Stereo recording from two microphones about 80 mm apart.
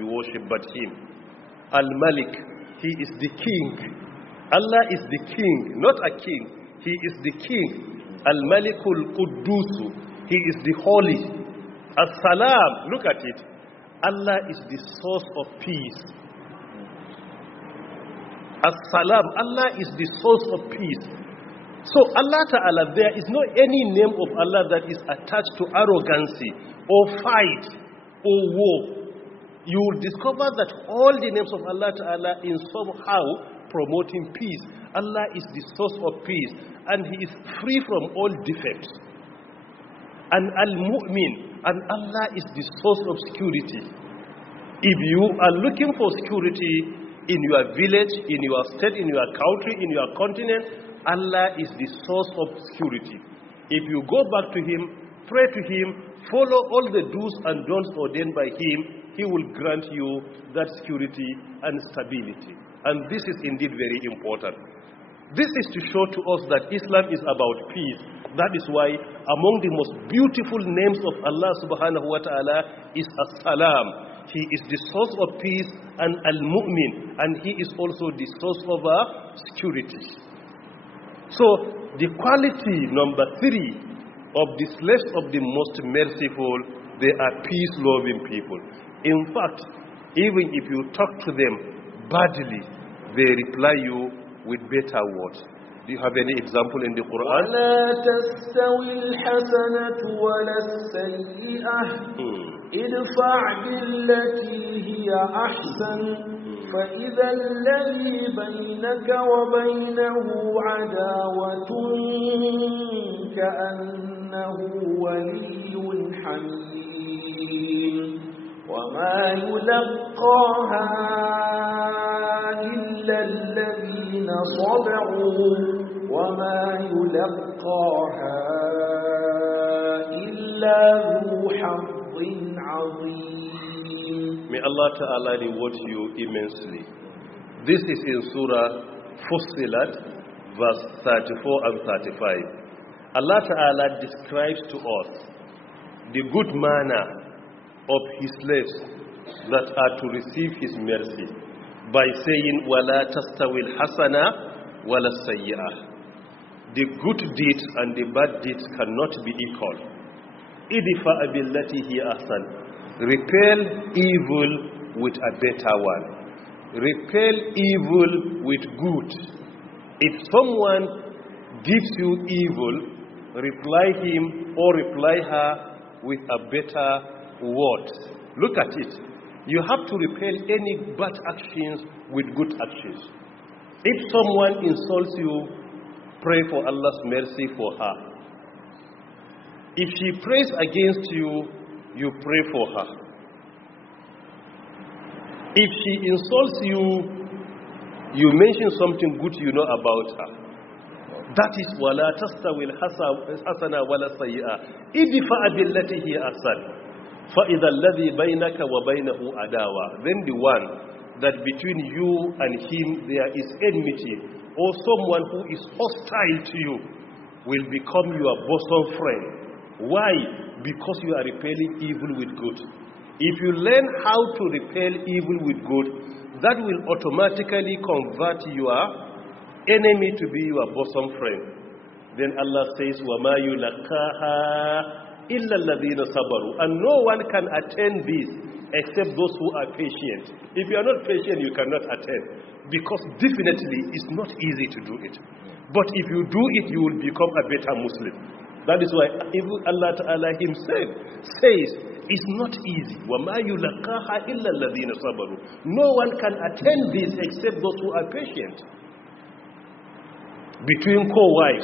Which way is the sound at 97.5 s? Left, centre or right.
Right.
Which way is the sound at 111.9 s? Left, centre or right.
Right.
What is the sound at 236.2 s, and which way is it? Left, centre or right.
A man's voice, centre.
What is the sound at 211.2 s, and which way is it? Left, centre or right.
A man's voice, left.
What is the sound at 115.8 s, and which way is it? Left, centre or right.
A man's voice, right.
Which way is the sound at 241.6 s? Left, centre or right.
Left.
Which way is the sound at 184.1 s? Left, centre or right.
Centre.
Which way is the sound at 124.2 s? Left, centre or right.
Right.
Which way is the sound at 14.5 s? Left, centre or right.
Left.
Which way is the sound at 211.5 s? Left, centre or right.
Left.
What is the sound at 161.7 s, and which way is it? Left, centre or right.
A man's voice, left.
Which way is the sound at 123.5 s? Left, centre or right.
Right.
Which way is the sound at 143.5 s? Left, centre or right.
Left.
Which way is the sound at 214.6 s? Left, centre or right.
Left.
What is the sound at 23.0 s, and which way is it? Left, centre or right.
A man's voice, left.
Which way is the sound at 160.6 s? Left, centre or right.
Left.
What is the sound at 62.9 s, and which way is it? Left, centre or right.
A man's voice, left.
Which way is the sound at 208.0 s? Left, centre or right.
Centre.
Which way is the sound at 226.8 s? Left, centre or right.
Left.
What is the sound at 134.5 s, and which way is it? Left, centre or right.
A man's voice, left.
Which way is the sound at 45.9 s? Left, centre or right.
Left.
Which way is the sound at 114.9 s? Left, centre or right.
Right.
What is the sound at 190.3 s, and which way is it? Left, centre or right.
A man's voice, left.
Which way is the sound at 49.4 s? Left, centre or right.
Left.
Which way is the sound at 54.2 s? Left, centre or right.
Left.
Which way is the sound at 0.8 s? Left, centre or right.
Left.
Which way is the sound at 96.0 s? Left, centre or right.
Left.